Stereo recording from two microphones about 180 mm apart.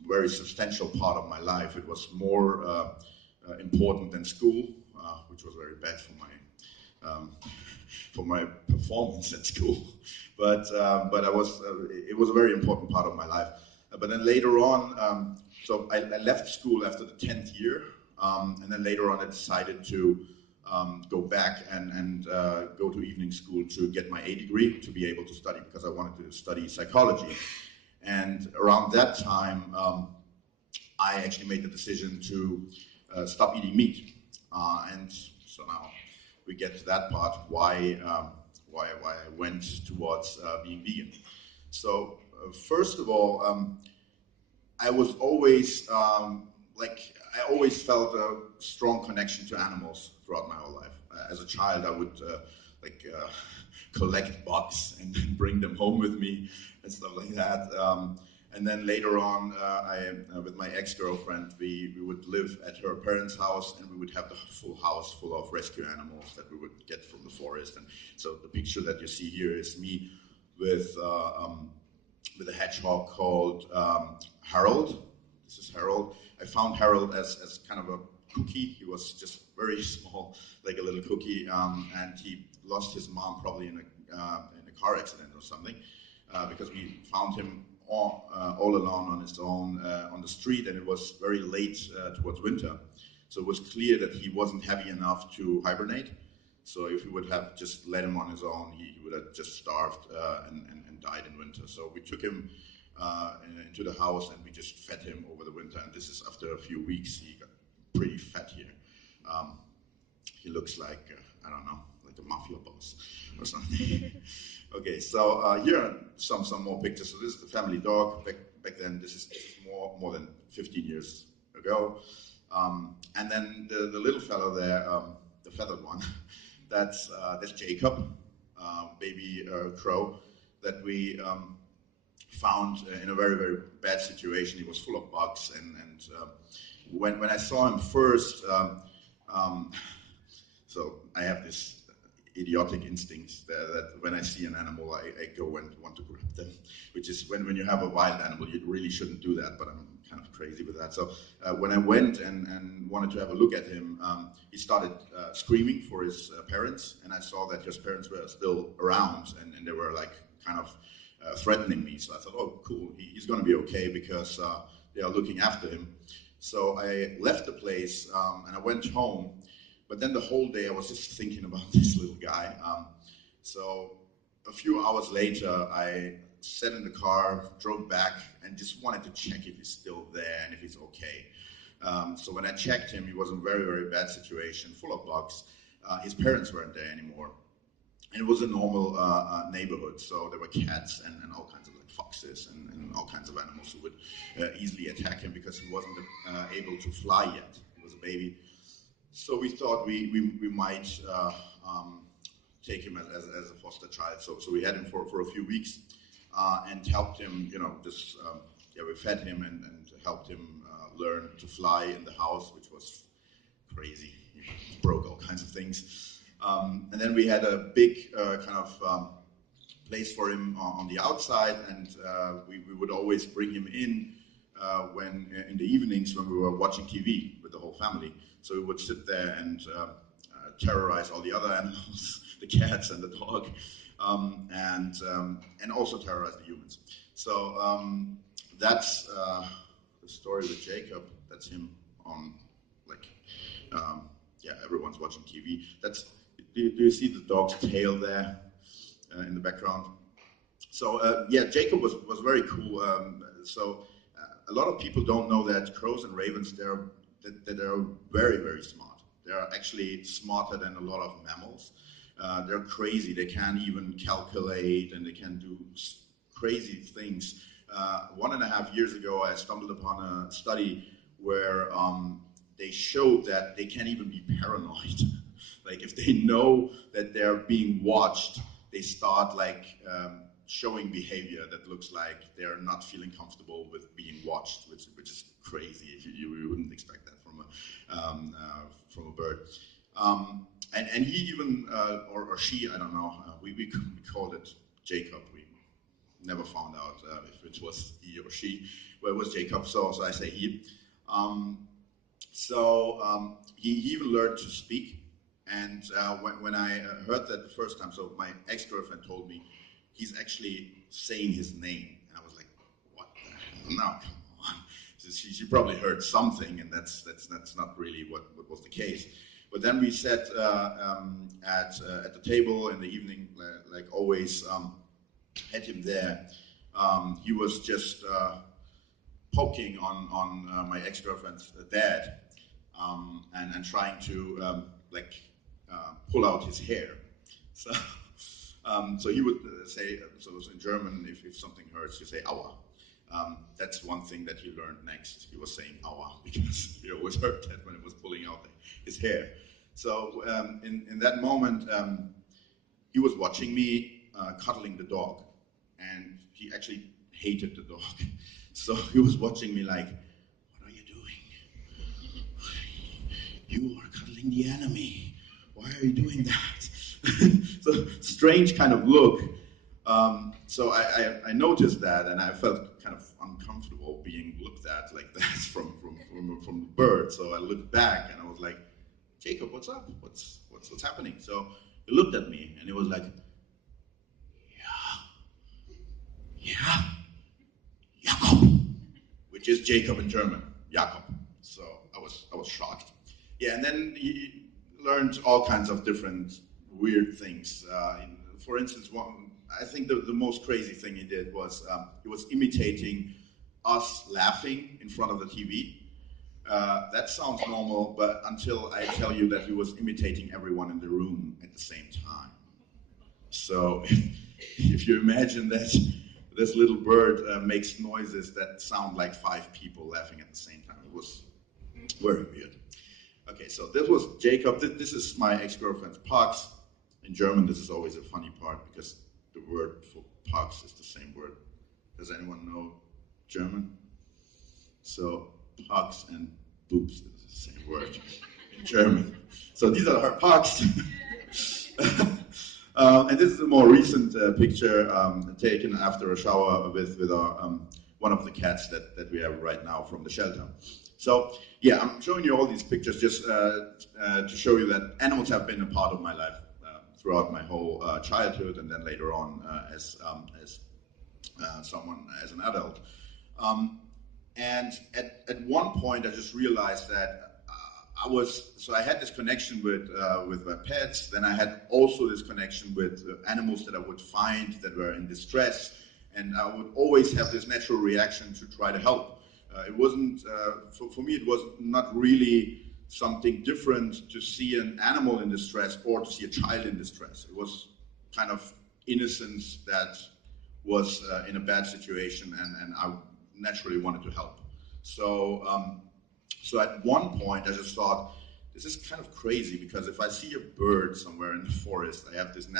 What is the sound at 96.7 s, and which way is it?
A man's voice, 45° right (ahead or behind).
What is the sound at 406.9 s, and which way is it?
A man's voice, 45° right (ahead or behind).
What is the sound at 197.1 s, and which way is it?
A man's voice, 40° right (ahead or behind).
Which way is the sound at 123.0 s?
45° right (ahead or behind).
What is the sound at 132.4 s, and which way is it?
A man's voice, 45° right (ahead or behind).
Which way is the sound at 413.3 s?
45° right (ahead or behind).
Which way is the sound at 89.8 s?
45° right (ahead or behind).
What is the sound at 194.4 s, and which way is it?
A man's voice, 45° right (ahead or behind).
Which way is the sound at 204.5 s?
45° right (ahead or behind).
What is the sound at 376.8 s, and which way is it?
A man's voice, 45° right (ahead or behind).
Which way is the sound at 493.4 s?
45° right (ahead or behind).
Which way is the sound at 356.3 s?
45° right (ahead or behind).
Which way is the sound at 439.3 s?
45° right (ahead or behind).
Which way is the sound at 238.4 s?
45° right (ahead or behind).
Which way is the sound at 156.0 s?
45° right (ahead or behind).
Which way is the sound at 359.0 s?
45° right (ahead or behind).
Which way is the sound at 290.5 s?
45° right (ahead or behind).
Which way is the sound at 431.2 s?
50° right (ahead or behind).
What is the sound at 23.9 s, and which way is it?
A man's voice, 45° right (ahead or behind).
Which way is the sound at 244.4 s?
45° right (ahead or behind).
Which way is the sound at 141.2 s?
45° right (ahead or behind).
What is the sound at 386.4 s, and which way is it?
Gasp, 45° right (ahead or behind).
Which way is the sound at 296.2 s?
45° right (ahead or behind).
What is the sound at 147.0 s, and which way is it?
A man's voice, 45° right (ahead or behind).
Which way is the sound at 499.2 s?
45° right (ahead or behind).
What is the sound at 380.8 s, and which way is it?
A man's voice, 45° right (ahead or behind).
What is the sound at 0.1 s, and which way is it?
A man's voice, 45° right (ahead or behind).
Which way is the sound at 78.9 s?
45° right (ahead or behind).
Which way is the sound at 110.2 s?
45° right (ahead or behind).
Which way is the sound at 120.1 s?
45° right (ahead or behind).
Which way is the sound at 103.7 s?
45° right (ahead or behind).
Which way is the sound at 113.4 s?
45° right (ahead or behind).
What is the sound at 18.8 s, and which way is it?
A man's voice, 45° right (ahead or behind).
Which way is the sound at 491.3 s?
45° right (ahead or behind).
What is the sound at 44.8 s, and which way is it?
A man's voice, 45° right (ahead or behind).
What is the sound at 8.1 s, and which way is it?
A man's voice, 45° right (ahead or behind).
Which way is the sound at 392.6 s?
45° right (ahead or behind).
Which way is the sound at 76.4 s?
45° right (ahead or behind).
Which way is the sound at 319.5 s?
45° right (ahead or behind).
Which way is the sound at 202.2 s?
45° right (ahead or behind).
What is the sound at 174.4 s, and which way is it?
A man's voice, 45° right (ahead or behind).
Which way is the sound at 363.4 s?
45° right (ahead or behind).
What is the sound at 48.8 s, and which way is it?
Speech, 45° right (ahead or behind).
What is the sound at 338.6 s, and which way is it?
Speech, 45° right (ahead or behind).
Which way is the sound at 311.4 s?
45° right (ahead or behind).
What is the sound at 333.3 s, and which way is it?
A man's voice, 45° right (ahead or behind).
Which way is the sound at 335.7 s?
45° right (ahead or behind).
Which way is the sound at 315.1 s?
45° right (ahead or behind).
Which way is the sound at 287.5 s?
45° right (ahead or behind).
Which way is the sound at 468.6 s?
45° right (ahead or behind).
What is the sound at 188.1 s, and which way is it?
A man's voice, 45° right (ahead or behind).